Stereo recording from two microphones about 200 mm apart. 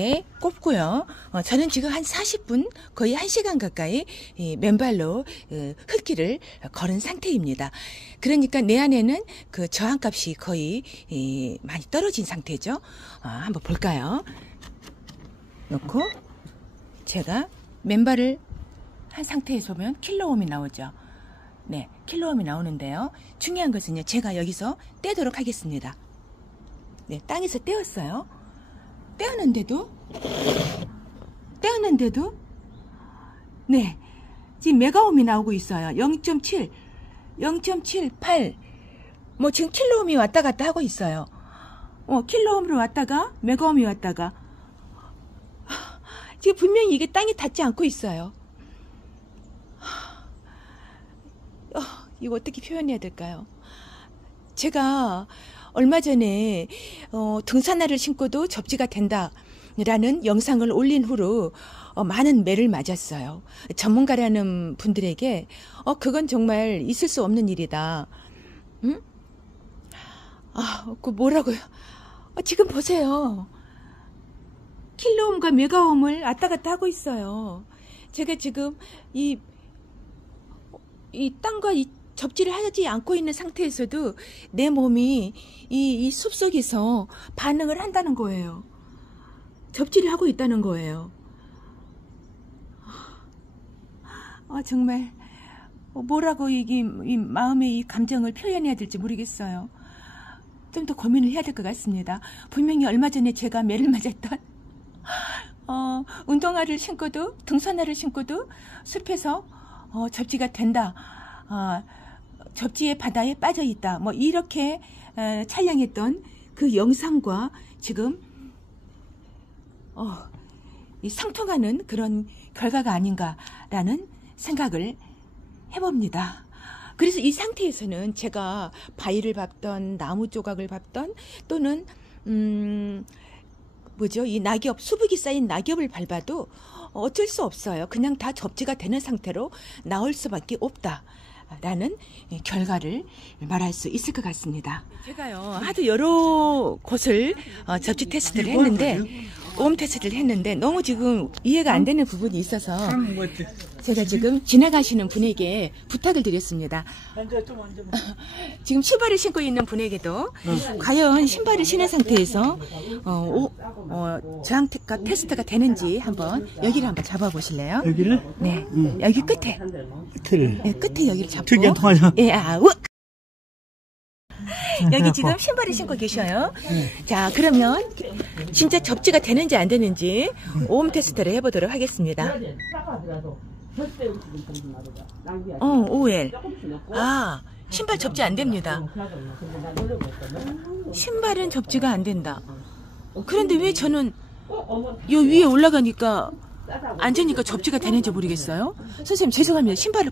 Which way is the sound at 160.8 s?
15° right (ahead or behind).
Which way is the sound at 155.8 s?
25° right (ahead or behind).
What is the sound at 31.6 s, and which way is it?
Speech, 5° left (ahead or behind).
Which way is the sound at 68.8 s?
Centre (ahead or behind).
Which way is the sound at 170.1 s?
35° right (ahead or behind).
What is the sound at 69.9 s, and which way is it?
Speech, centre (ahead or behind).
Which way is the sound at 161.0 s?
30° right (ahead or behind).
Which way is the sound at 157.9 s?
25° right (ahead or behind).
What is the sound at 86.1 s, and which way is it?
Speech, 25° right (ahead or behind).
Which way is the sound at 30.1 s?
25° left (ahead or behind).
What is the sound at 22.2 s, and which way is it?
Speech, 10° right (ahead or behind).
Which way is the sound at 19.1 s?
5° right (ahead or behind).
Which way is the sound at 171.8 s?
5° right (ahead or behind).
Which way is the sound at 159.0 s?
5° right (ahead or behind).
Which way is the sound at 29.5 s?
25° right (ahead or behind).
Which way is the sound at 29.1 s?
10° right (ahead or behind).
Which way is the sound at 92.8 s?
5° left (ahead or behind).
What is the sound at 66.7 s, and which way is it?
A woman's voice, 5° right (ahead or behind).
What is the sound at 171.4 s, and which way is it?
Speech, 45° right (ahead or behind).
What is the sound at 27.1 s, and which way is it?
Speech, centre (ahead or behind).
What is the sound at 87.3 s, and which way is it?
A woman's voice, 10° left (ahead or behind).